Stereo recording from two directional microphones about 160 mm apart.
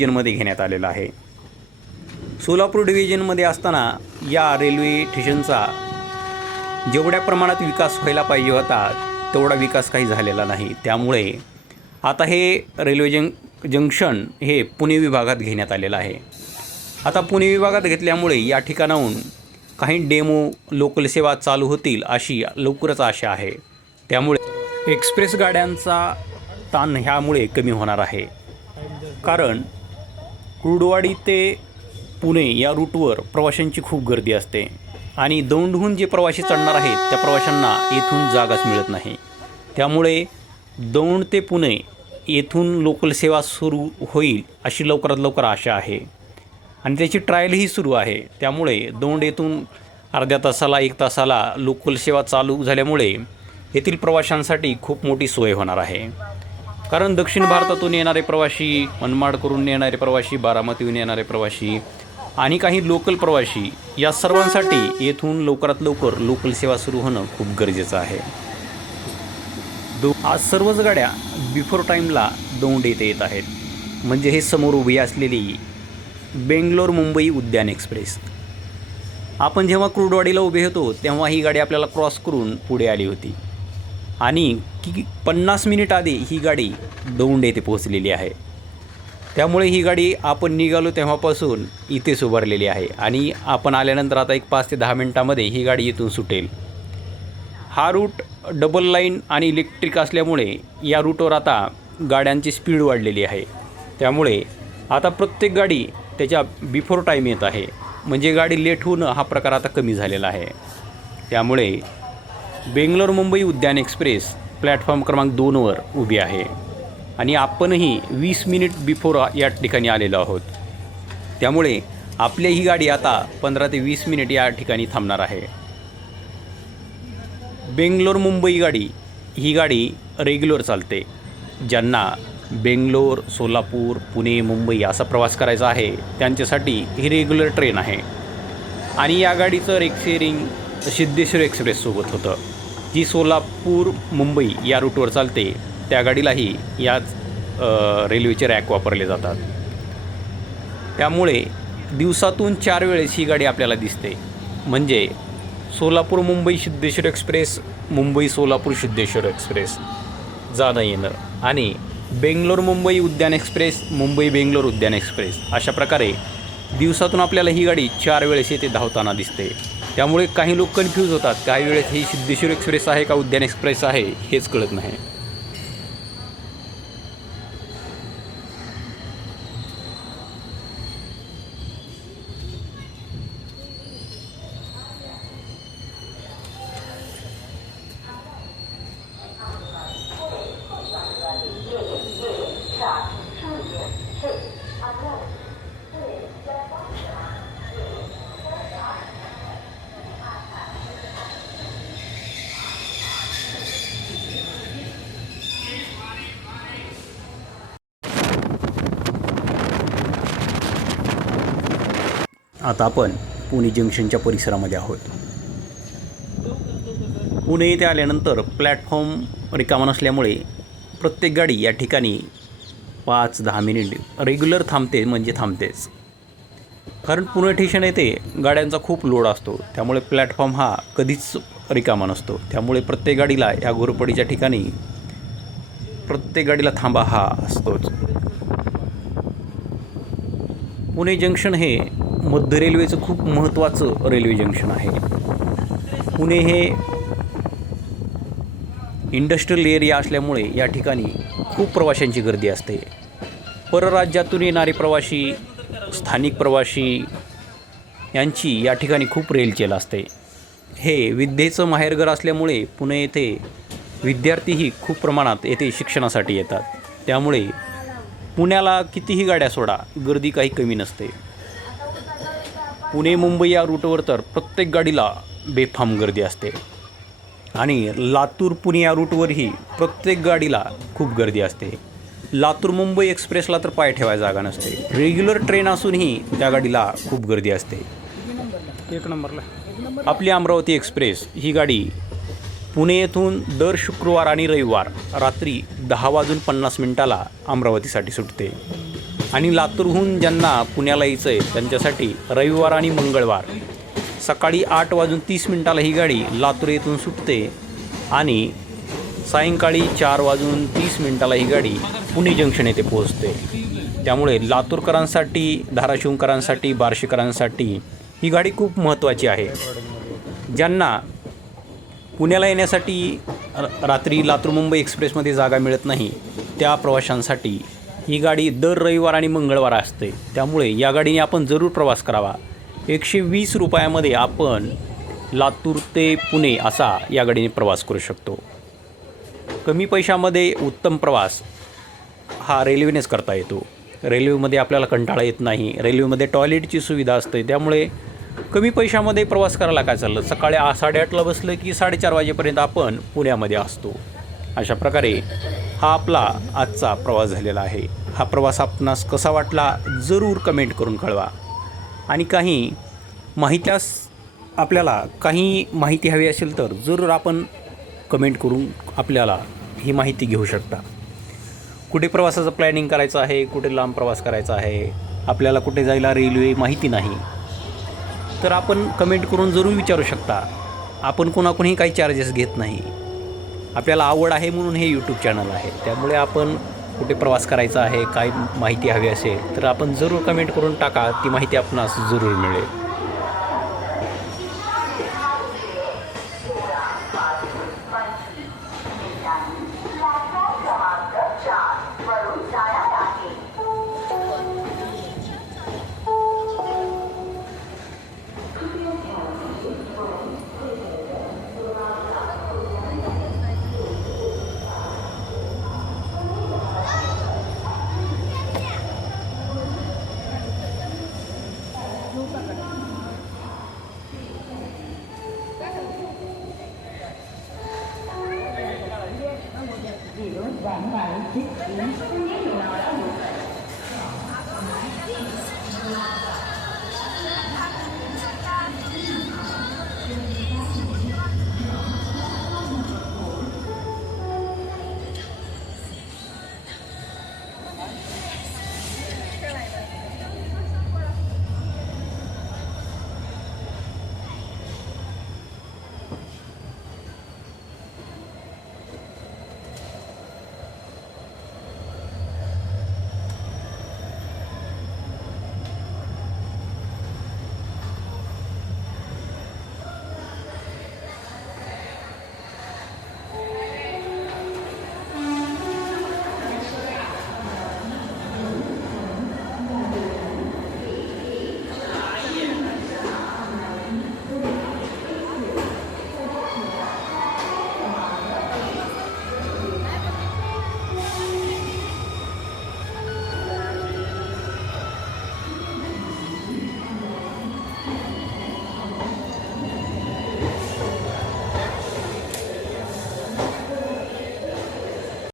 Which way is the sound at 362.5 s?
5° right (ahead or behind).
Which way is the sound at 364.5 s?
25° right (ahead or behind).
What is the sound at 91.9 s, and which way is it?
Speech, centre (ahead or behind).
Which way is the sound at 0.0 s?
15° right (ahead or behind).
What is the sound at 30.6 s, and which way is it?
Speech, 25° right (ahead or behind).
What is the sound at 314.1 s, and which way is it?
Speech, 5° right (ahead or behind).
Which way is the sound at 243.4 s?
15° right (ahead or behind).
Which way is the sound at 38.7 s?
5° right (ahead or behind).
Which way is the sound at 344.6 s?
Centre (ahead or behind).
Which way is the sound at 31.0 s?
15° right (ahead or behind).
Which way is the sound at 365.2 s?
5° right (ahead or behind).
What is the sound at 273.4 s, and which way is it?
Speech, 10° right (ahead or behind).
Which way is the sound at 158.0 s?
5° left (ahead or behind).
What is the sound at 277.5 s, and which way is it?
Speech, 5° right (ahead or behind).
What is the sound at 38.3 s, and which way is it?
Speech, 15° right (ahead or behind).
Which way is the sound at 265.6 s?
Centre (ahead or behind).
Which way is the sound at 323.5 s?
Centre (ahead or behind).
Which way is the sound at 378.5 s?
20° right (ahead or behind).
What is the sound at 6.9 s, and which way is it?
Speech, 15° right (ahead or behind).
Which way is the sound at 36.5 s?
20° right (ahead or behind).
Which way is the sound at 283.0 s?
10° right (ahead or behind).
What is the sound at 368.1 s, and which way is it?
Speech, 25° right (ahead or behind).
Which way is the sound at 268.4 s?
10° right (ahead or behind).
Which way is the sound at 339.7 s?
Centre (ahead or behind).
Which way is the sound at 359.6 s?
Centre (ahead or behind).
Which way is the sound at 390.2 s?
5° left (ahead or behind).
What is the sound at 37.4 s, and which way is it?
Speech, centre (ahead or behind).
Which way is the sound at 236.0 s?
20° right (ahead or behind).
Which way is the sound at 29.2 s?
25° right (ahead or behind).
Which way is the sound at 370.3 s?
25° right (ahead or behind).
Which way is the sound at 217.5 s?
25° right (ahead or behind).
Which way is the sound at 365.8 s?
25° right (ahead or behind).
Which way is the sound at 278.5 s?
15° right (ahead or behind).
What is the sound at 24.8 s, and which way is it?
Speech, 30° right (ahead or behind).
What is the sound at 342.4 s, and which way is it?
Speech, 15° right (ahead or behind).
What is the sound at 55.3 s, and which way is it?
A man's voice, 10° right (ahead or behind).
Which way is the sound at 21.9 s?
15° right (ahead or behind).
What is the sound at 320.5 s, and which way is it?
Speech, 10° right (ahead or behind).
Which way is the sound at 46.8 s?
5° right (ahead or behind).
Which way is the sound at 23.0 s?
15° right (ahead or behind).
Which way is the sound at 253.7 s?
15° right (ahead or behind).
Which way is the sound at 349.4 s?
5° right (ahead or behind).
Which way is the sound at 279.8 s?
Centre (ahead or behind).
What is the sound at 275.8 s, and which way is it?
Speech, centre (ahead or behind).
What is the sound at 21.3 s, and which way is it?
Speech, centre (ahead or behind).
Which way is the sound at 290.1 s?
10° right (ahead or behind).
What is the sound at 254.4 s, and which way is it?
Speech, 5° right (ahead or behind).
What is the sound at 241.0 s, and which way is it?
Speech, 15° right (ahead or behind).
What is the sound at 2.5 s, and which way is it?
Speech, 20° right (ahead or behind).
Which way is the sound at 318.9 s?
15° right (ahead or behind).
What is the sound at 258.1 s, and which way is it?
Speech, 5° right (ahead or behind).